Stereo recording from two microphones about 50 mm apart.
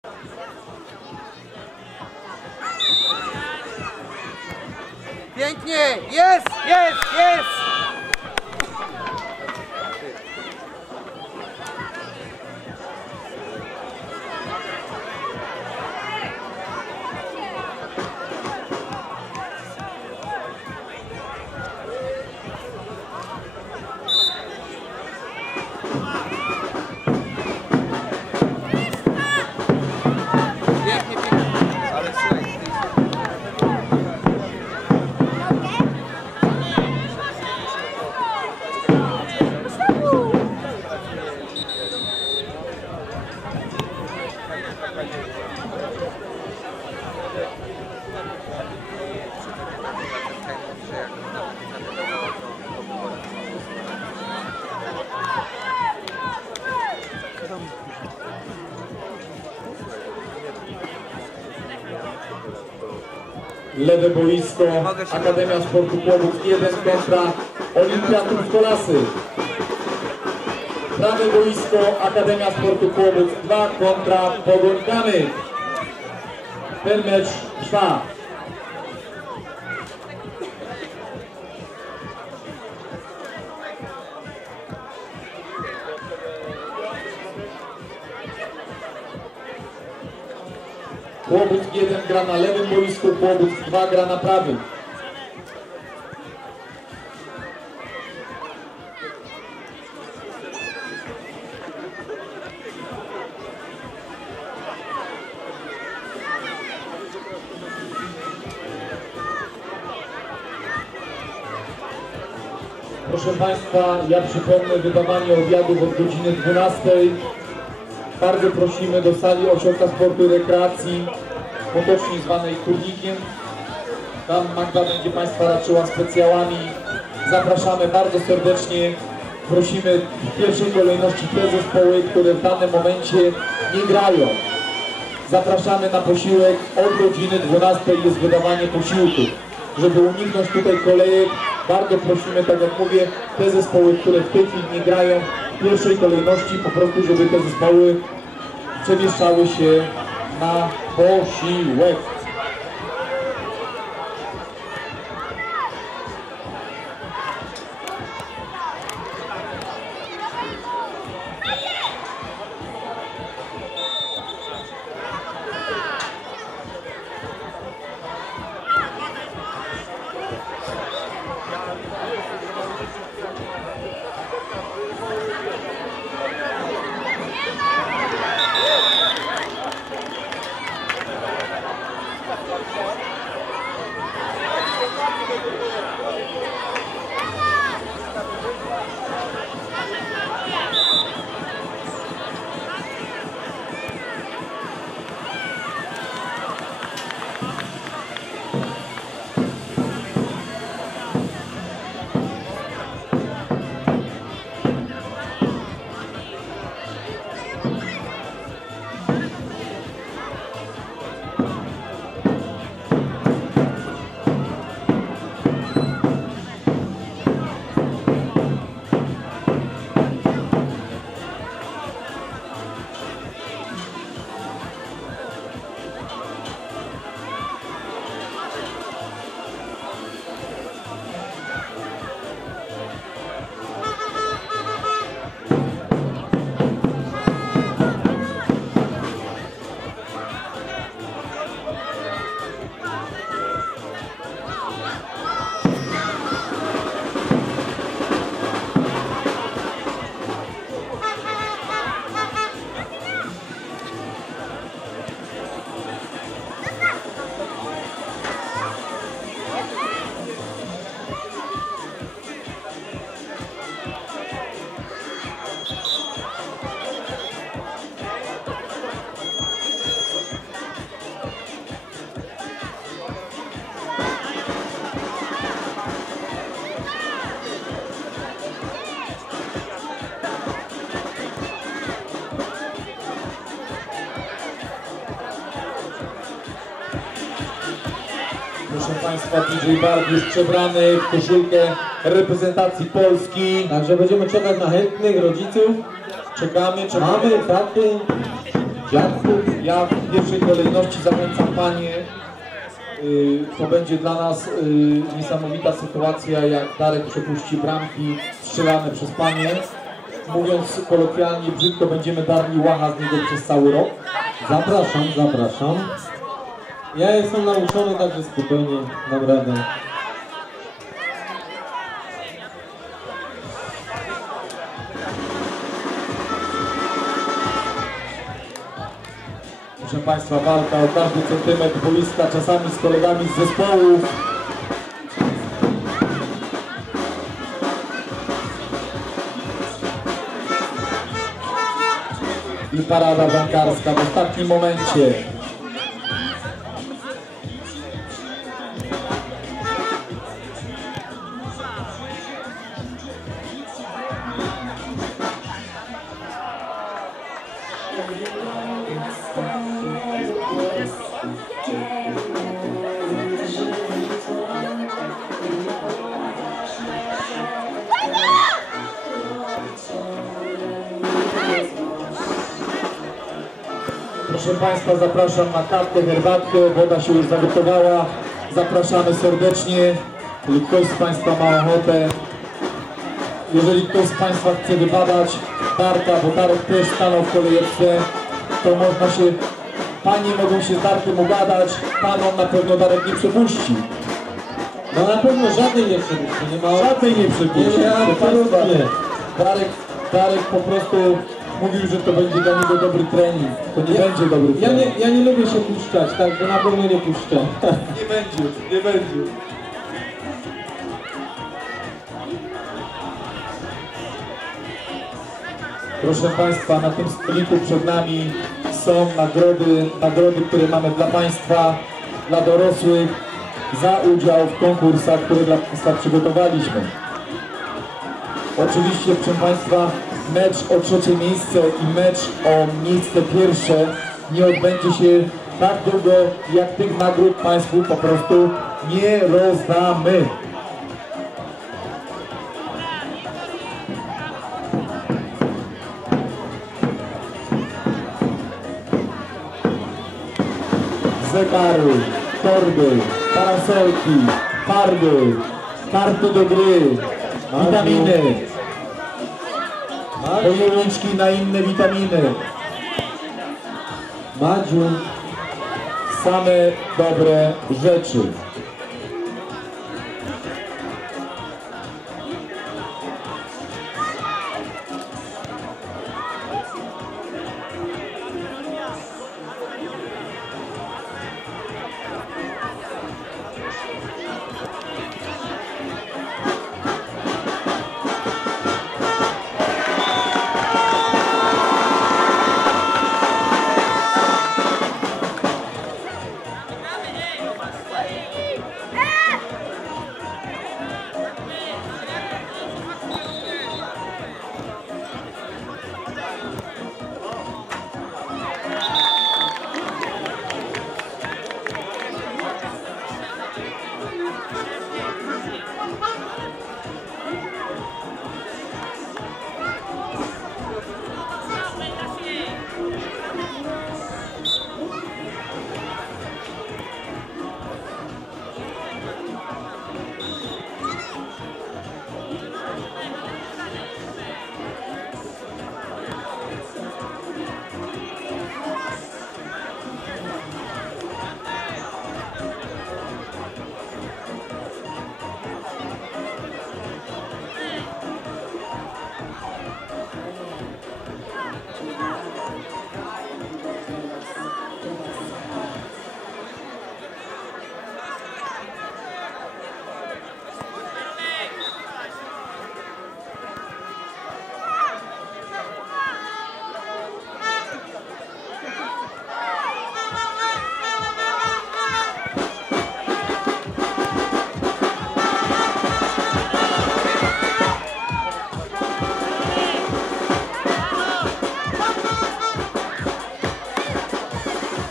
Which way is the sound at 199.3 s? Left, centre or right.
Centre.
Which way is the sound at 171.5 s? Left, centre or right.
Left.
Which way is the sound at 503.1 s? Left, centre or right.
Centre.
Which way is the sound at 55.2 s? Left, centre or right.
Centre.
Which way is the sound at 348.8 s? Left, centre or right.
Centre.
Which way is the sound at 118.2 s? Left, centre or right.
Left.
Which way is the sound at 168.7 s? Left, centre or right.
Centre.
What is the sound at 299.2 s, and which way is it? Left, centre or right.
Speech, centre.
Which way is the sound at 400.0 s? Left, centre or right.
Centre.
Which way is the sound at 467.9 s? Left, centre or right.
Left.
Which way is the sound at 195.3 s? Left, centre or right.
Centre.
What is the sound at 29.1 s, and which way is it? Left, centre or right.
Music, centre.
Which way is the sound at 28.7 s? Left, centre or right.
Centre.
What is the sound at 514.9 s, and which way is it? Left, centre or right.
Music, centre.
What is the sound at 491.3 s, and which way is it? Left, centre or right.
Train, centre.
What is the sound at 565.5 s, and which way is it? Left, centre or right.
Run, centre.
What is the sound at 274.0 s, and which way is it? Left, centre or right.
Music, centre.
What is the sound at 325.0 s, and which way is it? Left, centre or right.
Music, centre.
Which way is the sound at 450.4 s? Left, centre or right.
Left.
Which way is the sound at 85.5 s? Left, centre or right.
Centre.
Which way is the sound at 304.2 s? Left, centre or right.
Centre.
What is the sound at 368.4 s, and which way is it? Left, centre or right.
Music, centre.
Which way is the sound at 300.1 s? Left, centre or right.
Centre.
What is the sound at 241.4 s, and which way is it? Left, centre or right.
Run, centre.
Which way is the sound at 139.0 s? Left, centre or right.
Centre.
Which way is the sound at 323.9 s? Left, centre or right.
Centre.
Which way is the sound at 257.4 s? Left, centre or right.
Centre.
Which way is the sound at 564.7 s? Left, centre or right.
Centre.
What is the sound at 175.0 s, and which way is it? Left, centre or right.
Chatter, centre.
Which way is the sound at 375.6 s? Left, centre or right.
Left.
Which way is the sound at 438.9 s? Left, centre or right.
Left.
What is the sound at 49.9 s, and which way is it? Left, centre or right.
Chatter, centre.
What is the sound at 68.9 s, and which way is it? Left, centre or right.
Run, centre.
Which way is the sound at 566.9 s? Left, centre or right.
Centre.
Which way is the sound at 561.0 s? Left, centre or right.
Centre.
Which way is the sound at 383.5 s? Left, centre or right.
Centre.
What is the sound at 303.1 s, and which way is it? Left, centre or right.
Speech, centre.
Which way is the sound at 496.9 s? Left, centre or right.
Centre.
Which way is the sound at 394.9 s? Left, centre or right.
Centre.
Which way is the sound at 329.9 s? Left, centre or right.
Centre.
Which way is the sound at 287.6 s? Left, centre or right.
Left.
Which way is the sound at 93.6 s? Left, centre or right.
Centre.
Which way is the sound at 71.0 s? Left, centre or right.
Left.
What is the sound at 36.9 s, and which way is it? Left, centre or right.
Music, left.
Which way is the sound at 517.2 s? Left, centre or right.
Centre.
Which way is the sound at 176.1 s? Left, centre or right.
Centre.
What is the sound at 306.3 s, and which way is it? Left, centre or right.
A man's voice, left.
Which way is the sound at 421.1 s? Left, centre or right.
Left.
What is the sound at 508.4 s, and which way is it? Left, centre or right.
Music, centre.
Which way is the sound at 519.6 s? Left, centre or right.
Centre.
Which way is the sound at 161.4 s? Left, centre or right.
Centre.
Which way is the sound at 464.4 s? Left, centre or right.
Left.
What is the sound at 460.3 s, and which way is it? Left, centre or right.
A man's voice, left.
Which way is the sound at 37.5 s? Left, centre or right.
Left.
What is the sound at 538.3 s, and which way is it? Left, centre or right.
Music, centre.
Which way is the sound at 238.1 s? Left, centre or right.
Centre.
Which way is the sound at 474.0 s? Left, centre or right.
Centre.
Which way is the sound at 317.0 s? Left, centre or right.
Centre.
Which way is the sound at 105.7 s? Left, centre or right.
Centre.